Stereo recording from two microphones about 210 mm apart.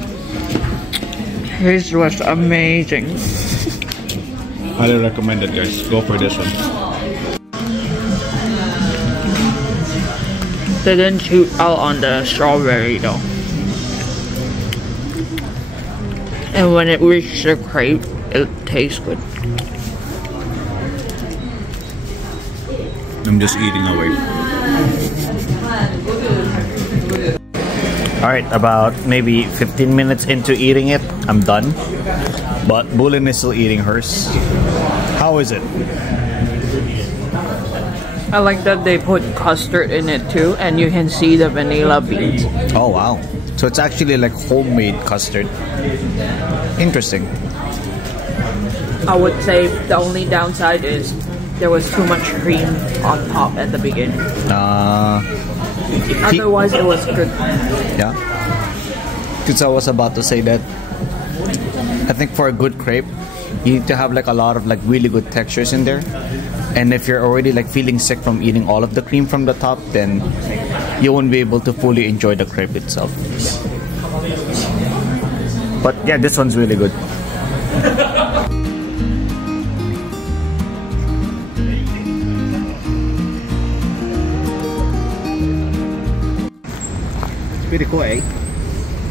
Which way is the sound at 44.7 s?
45° left (ahead or behind).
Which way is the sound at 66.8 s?
40° left (ahead or behind).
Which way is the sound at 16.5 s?
Centre (ahead or behind).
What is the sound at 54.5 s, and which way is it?
A man's voice, 45° left (ahead or behind).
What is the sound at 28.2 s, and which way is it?
Speech, 5° left (ahead or behind).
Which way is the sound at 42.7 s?
45° left (ahead or behind).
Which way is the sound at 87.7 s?
45° right (ahead or behind).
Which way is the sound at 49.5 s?
10° right (ahead or behind).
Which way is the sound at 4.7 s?
20° right (ahead or behind).